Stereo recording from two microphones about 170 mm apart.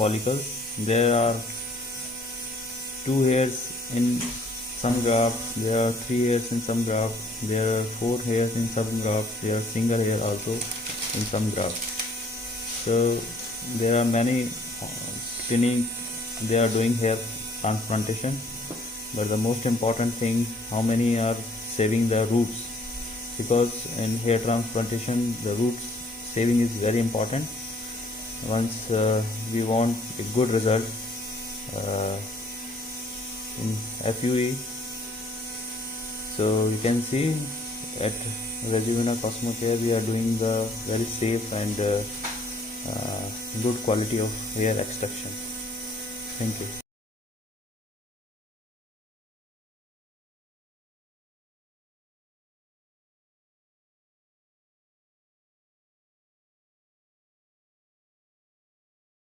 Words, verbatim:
follicles. There are two hairs in some grafts, there are three hairs in some grafts, there are four hairs in some grafts, there are single hair also in some grafts. So there are many clinics, they are doing hair transplantation, but the most important thing, how many are saving the roots, because in hair transplantation the roots saving is very important. Once uh, we want a good result uh, in F U E, so you can see at Rajivina Cosmocare we are doing the very safe and uh, uh, good quality of hair extraction. Thank you.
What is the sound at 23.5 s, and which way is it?
Speech, 40° left (ahead or behind).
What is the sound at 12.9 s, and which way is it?
Speech, 40° left (ahead or behind).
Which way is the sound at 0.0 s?
40° left (ahead or behind).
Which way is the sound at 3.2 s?
40° left (ahead or behind).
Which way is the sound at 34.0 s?
35° left (ahead or behind).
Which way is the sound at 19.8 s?
40° left (ahead or behind).